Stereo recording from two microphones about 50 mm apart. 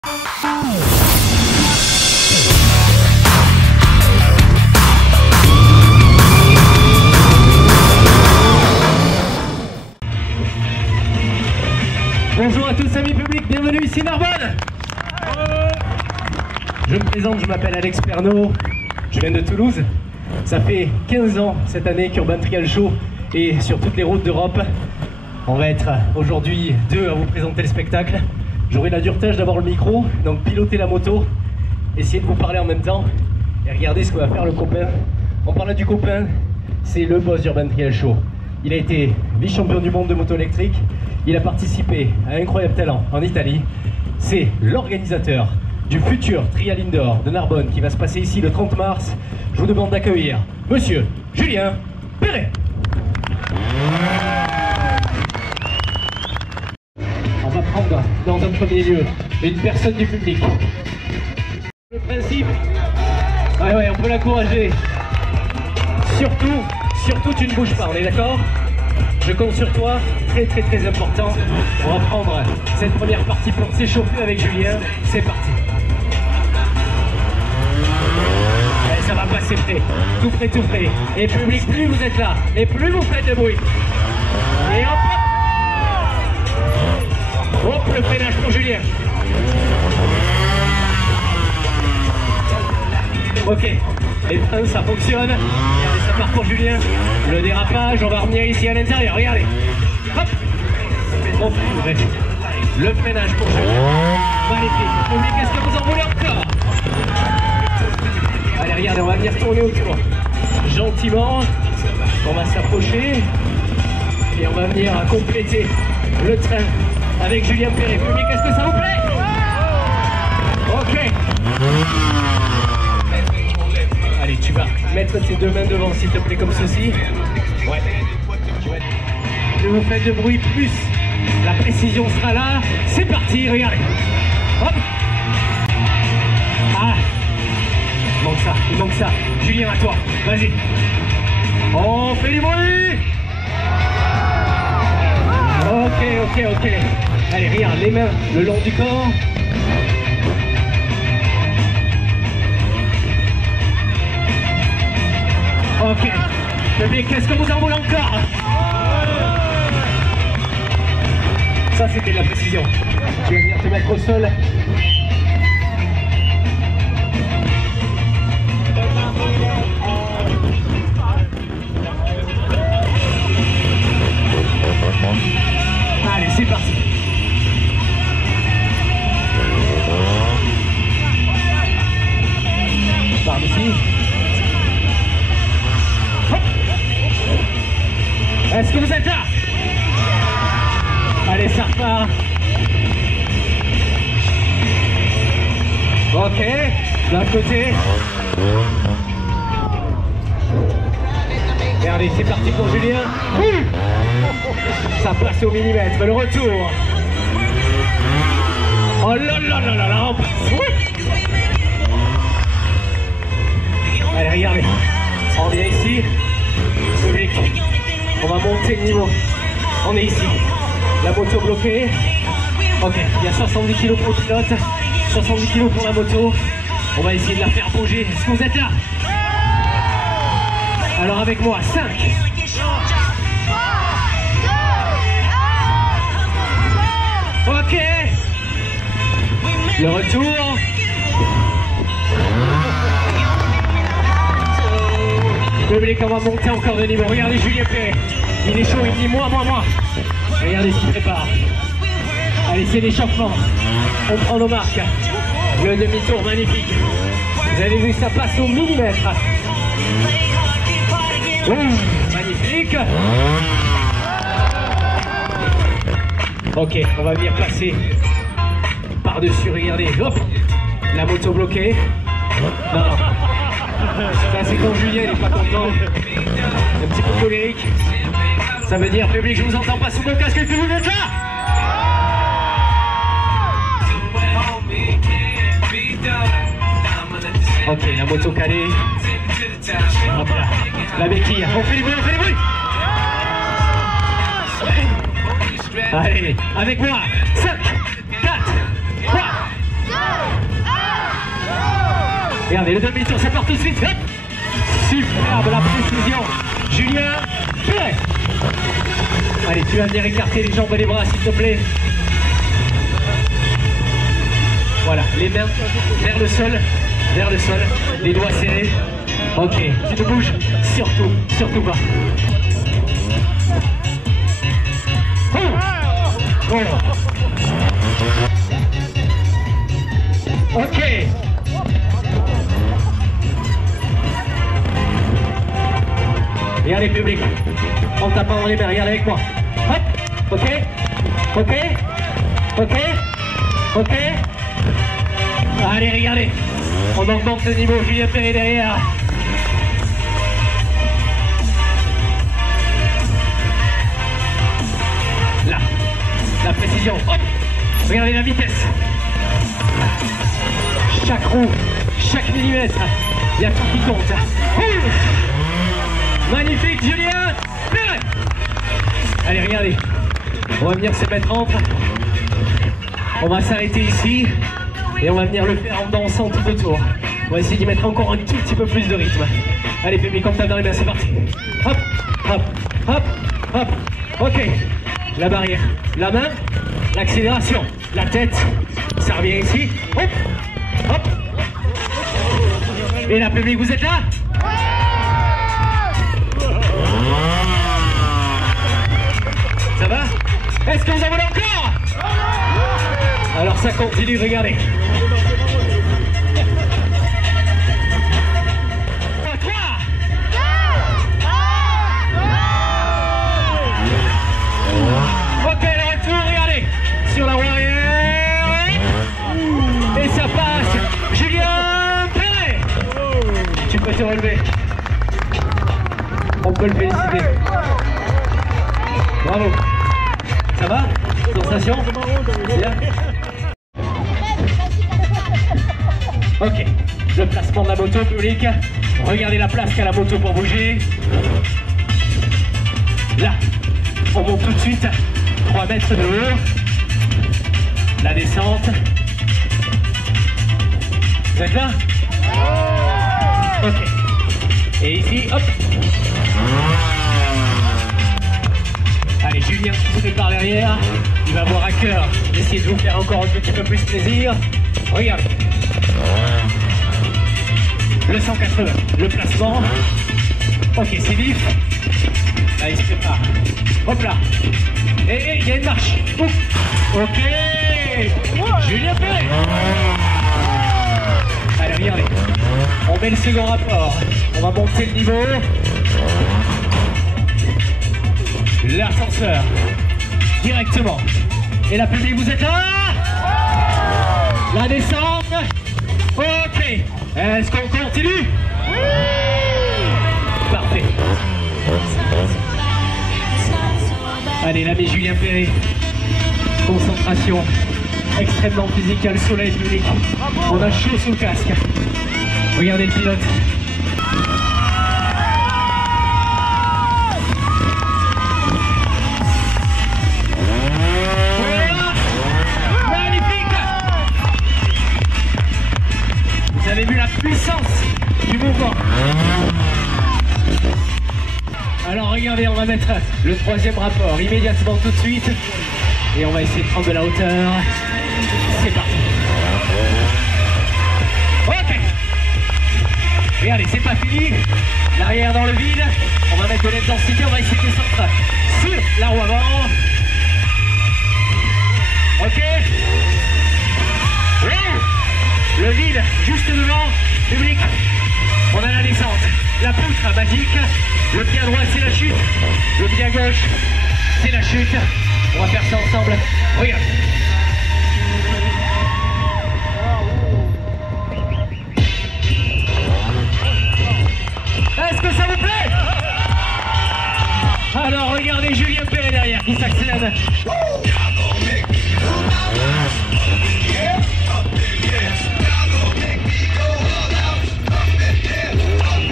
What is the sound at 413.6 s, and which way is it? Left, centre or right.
Run, left.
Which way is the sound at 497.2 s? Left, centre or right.
Left.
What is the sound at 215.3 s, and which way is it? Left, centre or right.
Music, left.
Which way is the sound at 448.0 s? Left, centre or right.
Left.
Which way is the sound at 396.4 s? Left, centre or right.
Left.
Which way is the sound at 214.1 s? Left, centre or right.
Left.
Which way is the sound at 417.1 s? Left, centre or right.
Left.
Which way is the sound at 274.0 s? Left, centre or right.
Left.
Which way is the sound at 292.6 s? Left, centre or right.
Left.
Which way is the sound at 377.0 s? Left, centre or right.
Left.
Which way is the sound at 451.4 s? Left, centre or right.
Left.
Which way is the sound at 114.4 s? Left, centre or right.
Left.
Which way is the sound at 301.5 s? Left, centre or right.
Centre.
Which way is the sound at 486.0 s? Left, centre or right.
Left.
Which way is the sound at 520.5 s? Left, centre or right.
Left.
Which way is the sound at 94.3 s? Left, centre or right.
Left.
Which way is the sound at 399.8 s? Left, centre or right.
Left.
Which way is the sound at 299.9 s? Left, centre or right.
Centre.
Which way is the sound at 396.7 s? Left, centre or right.
Left.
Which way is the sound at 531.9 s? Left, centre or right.
Left.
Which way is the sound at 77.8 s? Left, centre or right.
Left.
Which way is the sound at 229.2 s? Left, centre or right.
Left.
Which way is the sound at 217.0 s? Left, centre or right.
Left.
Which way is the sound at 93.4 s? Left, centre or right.
Left.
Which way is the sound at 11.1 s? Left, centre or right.
Left.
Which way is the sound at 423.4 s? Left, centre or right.
Left.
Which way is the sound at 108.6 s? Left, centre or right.
Left.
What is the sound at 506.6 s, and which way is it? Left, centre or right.
Speech, centre.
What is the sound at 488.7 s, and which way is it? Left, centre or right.
Speech, left.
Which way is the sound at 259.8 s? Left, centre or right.
Left.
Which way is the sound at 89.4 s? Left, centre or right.
Left.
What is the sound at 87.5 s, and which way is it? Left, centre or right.
Speech, left.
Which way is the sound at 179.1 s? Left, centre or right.
Left.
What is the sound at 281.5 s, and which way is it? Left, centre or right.
Music, left.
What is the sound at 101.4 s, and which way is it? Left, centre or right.
Speech, left.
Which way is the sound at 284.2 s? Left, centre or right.
Left.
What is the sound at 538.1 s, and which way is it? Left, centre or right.
Music, left.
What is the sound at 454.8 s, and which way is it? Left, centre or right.
Speech, left.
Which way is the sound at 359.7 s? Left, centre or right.
Left.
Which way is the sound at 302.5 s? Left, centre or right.
Left.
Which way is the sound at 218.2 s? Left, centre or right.
Left.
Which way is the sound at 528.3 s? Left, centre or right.
Left.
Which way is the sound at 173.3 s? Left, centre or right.
Left.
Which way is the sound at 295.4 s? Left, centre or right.
Left.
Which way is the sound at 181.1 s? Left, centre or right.
Left.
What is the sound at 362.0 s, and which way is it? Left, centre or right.
Speech, left.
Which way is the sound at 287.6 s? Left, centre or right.
Left.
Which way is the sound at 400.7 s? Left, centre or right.
Left.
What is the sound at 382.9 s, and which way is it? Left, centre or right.
Speech, left.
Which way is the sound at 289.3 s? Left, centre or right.
Left.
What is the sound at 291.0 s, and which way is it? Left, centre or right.
Speech, left.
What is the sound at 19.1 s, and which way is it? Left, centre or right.
Speech, left.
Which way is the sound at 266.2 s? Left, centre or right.
Left.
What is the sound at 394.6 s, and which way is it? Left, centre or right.
Crowd, centre.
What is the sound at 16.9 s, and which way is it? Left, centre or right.
Speech, left.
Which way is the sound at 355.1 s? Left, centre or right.
Left.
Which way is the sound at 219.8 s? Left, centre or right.
Left.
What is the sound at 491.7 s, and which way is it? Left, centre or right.
Music, left.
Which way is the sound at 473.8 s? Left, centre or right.
Left.